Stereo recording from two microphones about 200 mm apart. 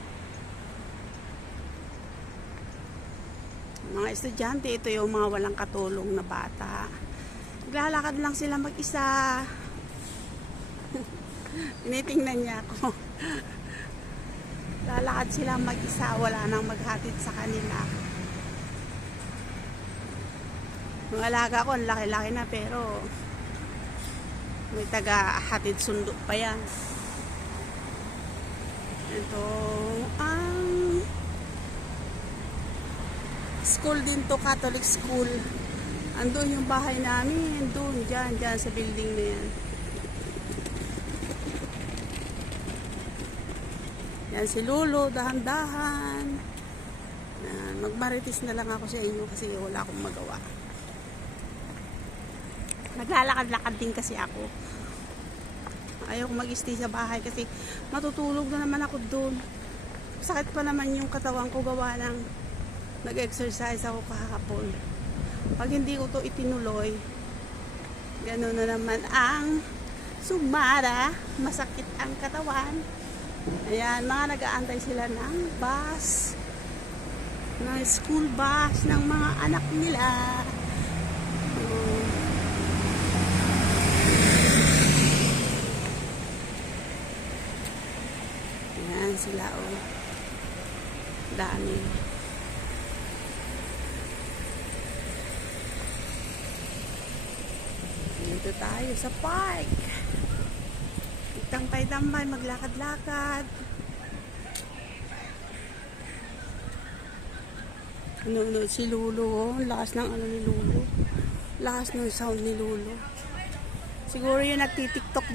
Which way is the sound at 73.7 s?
Centre (ahead or behind).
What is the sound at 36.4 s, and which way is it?
A woman's voice, 15° left (ahead or behind).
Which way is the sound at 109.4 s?
10° left (ahead or behind).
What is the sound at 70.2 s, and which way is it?
Speech, centre (ahead or behind).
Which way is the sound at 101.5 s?
Centre (ahead or behind).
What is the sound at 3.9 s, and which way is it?
Speech, centre (ahead or behind).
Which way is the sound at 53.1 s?
Centre (ahead or behind).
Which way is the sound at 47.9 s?
15° left (ahead or behind).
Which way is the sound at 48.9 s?
50° left (ahead or behind).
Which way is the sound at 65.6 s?
Centre (ahead or behind).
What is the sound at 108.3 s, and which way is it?
Speech, 35° left (ahead or behind).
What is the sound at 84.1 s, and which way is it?
Vehicle, 60° left (ahead or behind).